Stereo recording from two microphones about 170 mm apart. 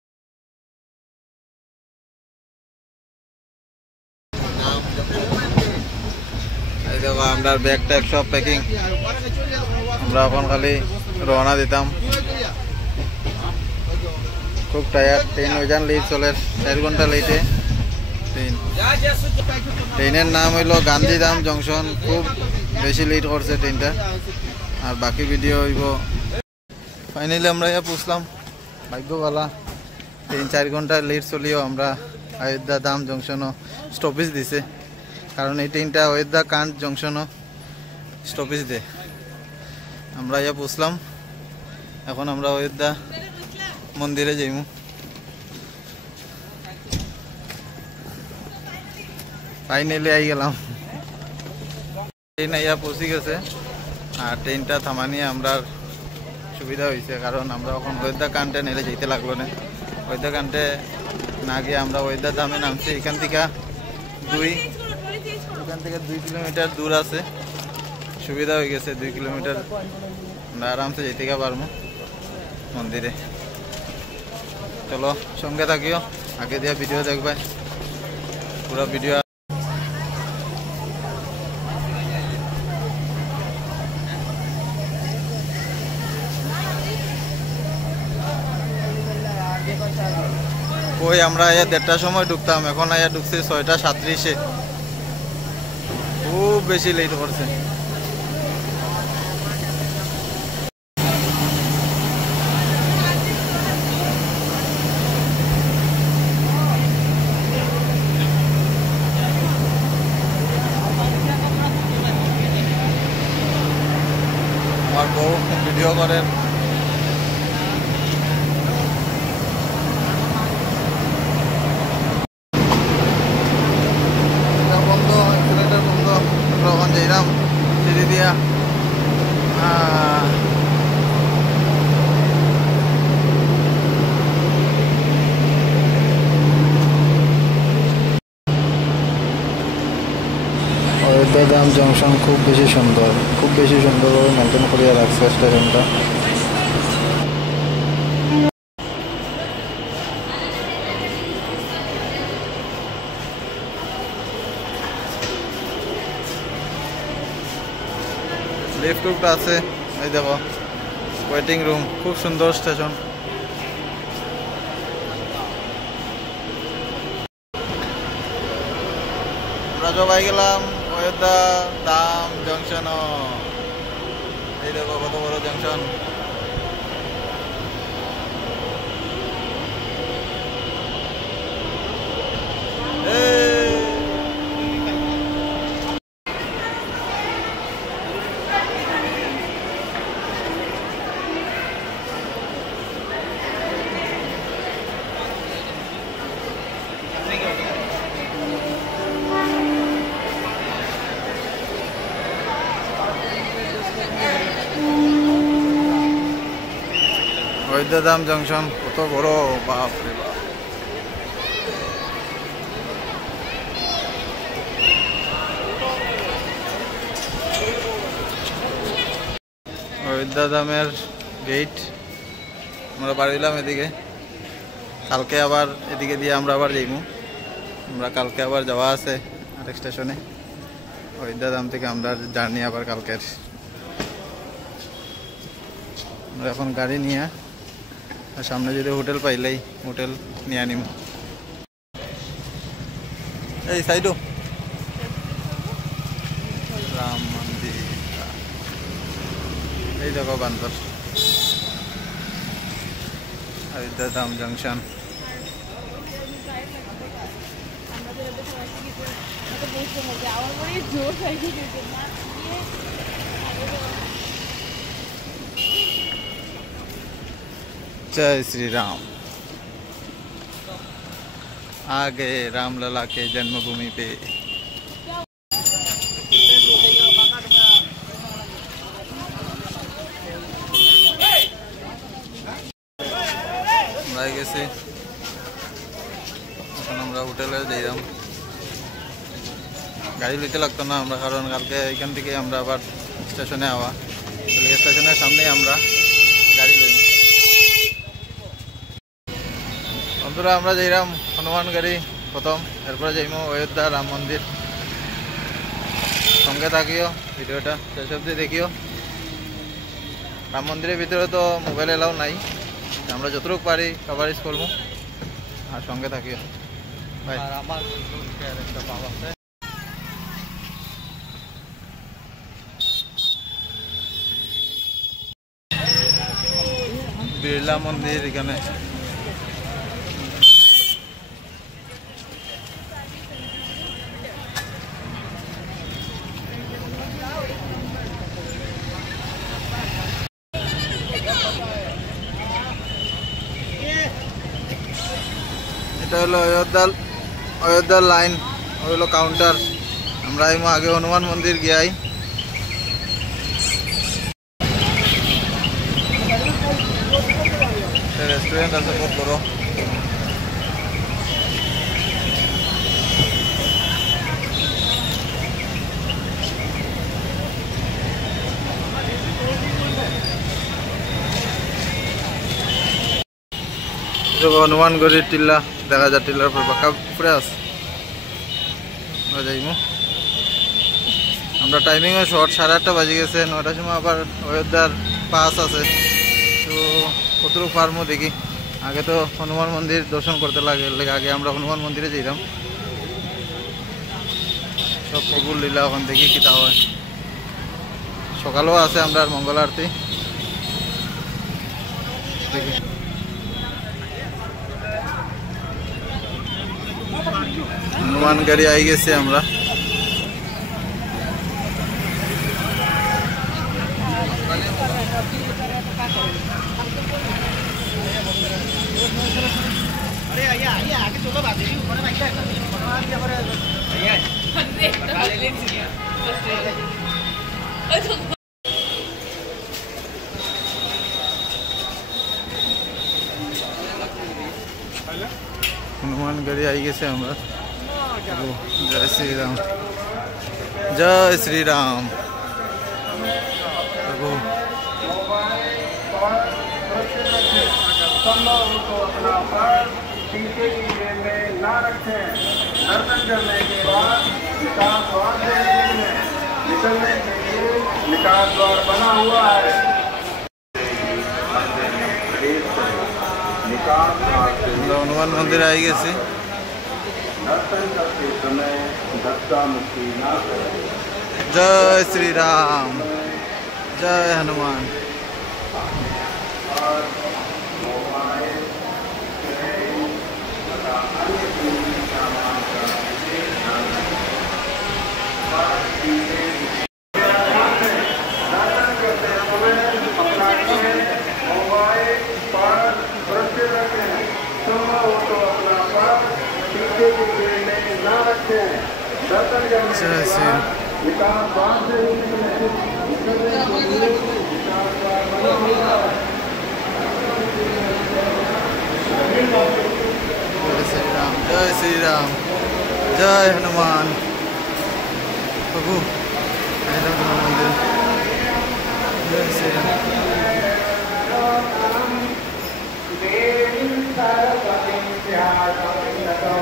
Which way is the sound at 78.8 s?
5° right (ahead or behind).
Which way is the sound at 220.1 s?
10° right (ahead or behind).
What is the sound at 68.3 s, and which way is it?
Speech, 5° right (ahead or behind).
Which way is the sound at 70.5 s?
10° right (ahead or behind).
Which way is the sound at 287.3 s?
Centre (ahead or behind).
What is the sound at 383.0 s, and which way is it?
Speech, 10° right (ahead or behind).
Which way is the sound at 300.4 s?
Centre (ahead or behind).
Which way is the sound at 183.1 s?
10° left (ahead or behind).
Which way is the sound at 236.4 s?
20° right (ahead or behind).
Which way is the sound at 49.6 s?
10° right (ahead or behind).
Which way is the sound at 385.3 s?
Centre (ahead or behind).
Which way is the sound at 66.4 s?
5° right (ahead or behind).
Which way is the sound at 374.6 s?
5° left (ahead or behind).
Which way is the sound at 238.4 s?
15° right (ahead or behind).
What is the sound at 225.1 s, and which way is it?
A man's voice, centre (ahead or behind).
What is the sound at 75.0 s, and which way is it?
A man's voice, 5° right (ahead or behind).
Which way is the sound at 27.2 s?
Centre (ahead or behind).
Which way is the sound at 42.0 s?
5° right (ahead or behind).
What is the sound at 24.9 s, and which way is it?
Speech, centre (ahead or behind).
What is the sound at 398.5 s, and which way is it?
Speech, 10° right (ahead or behind).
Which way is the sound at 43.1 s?
35° left (ahead or behind).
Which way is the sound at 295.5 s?
5° left (ahead or behind).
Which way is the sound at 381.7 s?
5° right (ahead or behind).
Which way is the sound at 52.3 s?
5° right (ahead or behind).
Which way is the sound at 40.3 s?
5° left (ahead or behind).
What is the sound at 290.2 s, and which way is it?
Speech, 5° right (ahead or behind).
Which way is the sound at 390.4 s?
10° right (ahead or behind).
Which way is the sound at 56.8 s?
10° right (ahead or behind).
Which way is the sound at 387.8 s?
15° right (ahead or behind).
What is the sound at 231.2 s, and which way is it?
A man's voice, 10° right (ahead or behind).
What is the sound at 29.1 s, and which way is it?
A man's voice, 25° right (ahead or behind).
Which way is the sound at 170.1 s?
10° left (ahead or behind).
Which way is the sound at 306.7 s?
5° left (ahead or behind).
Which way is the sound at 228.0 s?
10° right (ahead or behind).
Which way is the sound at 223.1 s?
Centre (ahead or behind).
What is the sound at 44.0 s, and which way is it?
A man's voice, centre (ahead or behind).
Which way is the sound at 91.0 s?
Centre (ahead or behind).